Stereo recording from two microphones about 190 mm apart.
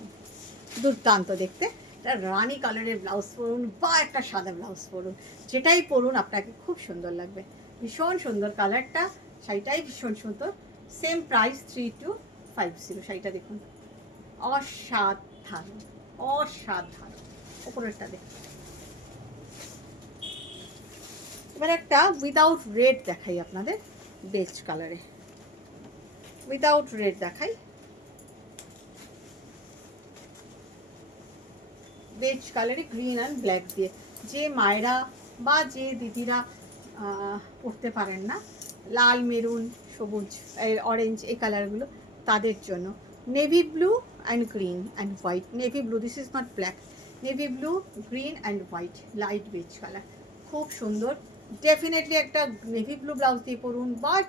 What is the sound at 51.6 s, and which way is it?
A woman's voice, 20° right (ahead or behind).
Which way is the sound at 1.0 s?
25° right (ahead or behind).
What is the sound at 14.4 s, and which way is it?
A woman's voice, 20° right (ahead or behind).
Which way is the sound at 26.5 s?
15° right (ahead or behind).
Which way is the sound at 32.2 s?
20° right (ahead or behind).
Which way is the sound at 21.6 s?
15° right (ahead or behind).